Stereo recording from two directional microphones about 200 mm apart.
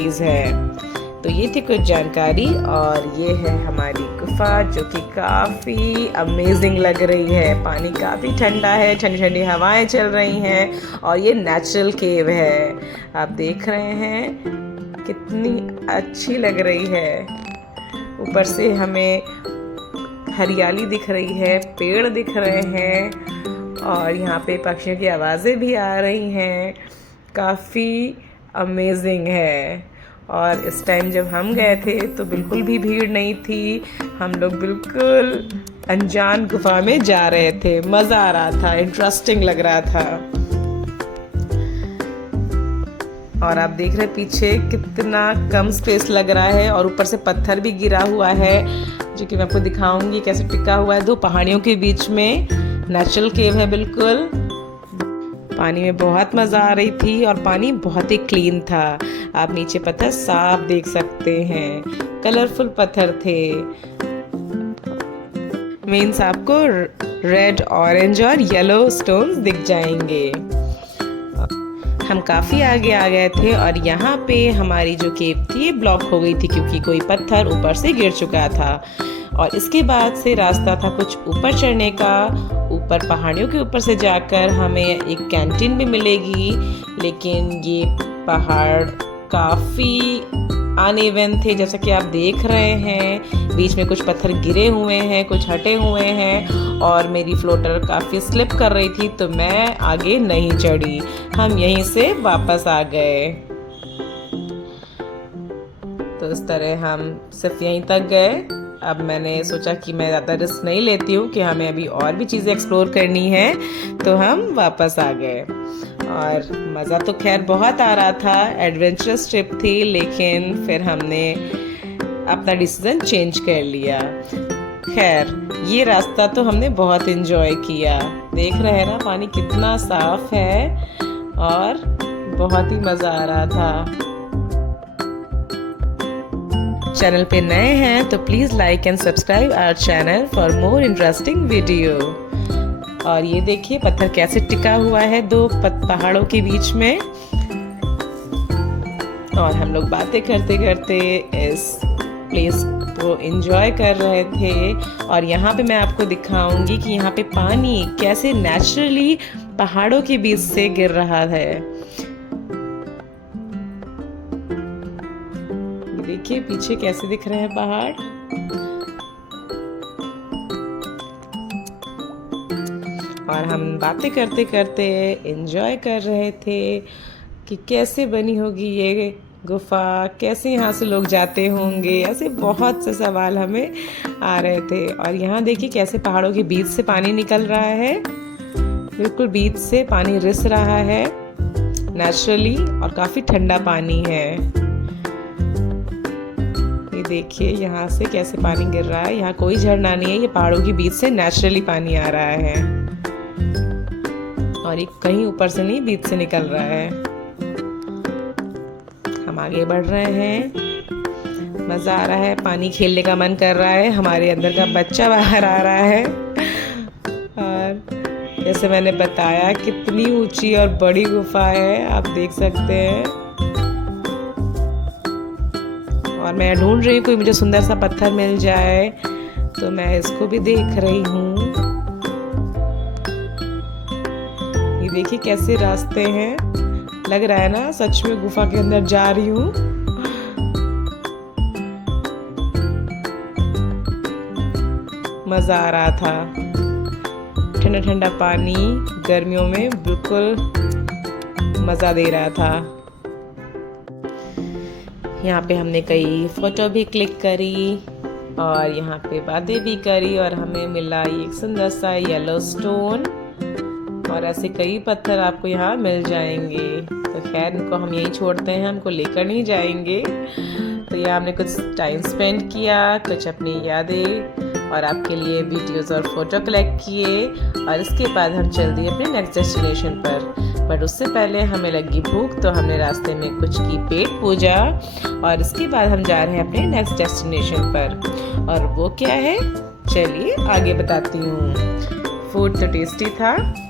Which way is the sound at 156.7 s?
35° left (ahead or behind).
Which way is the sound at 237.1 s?
35° left (ahead or behind).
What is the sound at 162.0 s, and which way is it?
Music, centre (ahead or behind).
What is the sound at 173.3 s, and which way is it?
Music, 30° left (ahead or behind).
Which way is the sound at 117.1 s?
35° left (ahead or behind).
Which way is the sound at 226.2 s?
35° left (ahead or behind).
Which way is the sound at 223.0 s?
Centre (ahead or behind).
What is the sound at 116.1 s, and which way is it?
Music, 25° left (ahead or behind).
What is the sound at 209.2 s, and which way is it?
Speech, 40° left (ahead or behind).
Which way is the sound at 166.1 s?
30° left (ahead or behind).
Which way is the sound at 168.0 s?
Centre (ahead or behind).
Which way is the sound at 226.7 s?
40° left (ahead or behind).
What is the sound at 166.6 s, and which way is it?
A woman's voice, 35° left (ahead or behind).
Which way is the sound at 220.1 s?
35° left (ahead or behind).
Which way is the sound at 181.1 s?
35° left (ahead or behind).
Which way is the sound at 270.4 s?
25° left (ahead or behind).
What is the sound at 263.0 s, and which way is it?
Music, centre (ahead or behind).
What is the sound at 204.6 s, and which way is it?
Speech, 40° left (ahead or behind).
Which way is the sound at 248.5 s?
Centre (ahead or behind).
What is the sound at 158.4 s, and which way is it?
A woman's voice, 35° left (ahead or behind).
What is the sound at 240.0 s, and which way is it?
Music, centre (ahead or behind).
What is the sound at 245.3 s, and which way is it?
Speech, 35° left (ahead or behind).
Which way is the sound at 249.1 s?
35° left (ahead or behind).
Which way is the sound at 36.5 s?
30° left (ahead or behind).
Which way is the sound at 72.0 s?
50° left (ahead or behind).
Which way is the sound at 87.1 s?
25° left (ahead or behind).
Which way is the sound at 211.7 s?
40° left (ahead or behind).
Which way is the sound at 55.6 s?
50° left (ahead or behind).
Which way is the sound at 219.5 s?
Centre (ahead or behind).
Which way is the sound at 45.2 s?
15° left (ahead or behind).